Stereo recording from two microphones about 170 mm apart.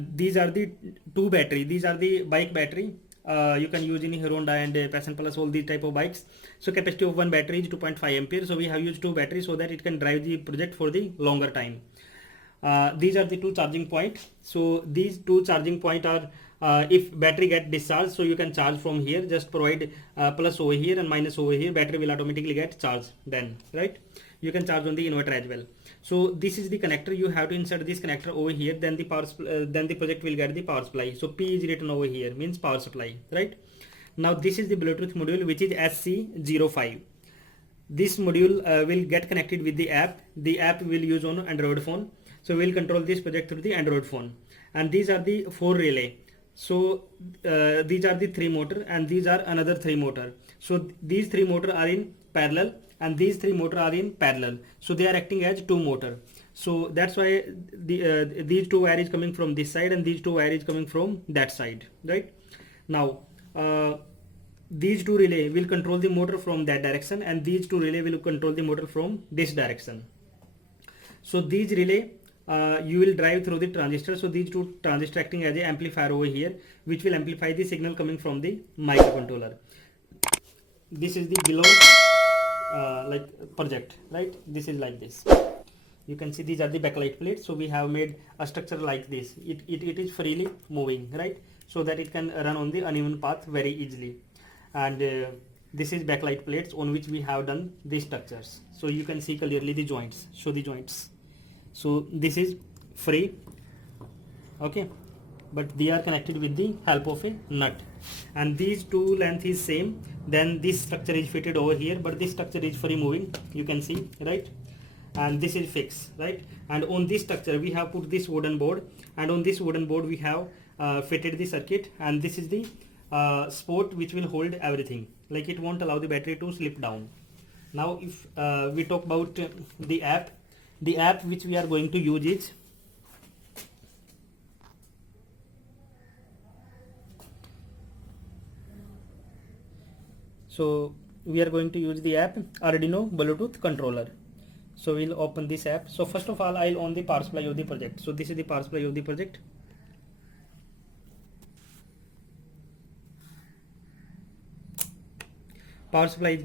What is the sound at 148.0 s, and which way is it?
Speech, 55° left (ahead or behind).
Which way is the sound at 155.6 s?
80° left.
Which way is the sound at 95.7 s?
25° left (ahead or behind).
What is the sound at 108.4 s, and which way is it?
Speech, 65° left (ahead or behind).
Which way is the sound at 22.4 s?
65° left (ahead or behind).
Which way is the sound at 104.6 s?
30° left (ahead or behind).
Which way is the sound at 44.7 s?
75° left (ahead or behind).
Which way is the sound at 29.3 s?
35° left (ahead or behind).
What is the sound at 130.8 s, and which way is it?
Speech, 30° left (ahead or behind).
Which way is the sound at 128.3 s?
50° left (ahead or behind).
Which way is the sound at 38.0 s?
65° left (ahead or behind).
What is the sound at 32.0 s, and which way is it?
Speech, 45° left (ahead or behind).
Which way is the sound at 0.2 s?
75° left (ahead or behind).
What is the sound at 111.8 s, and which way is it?
Speech, 50° left (ahead or behind).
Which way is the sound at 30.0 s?
55° left (ahead or behind).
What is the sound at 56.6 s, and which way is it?
Speech, 65° left (ahead or behind).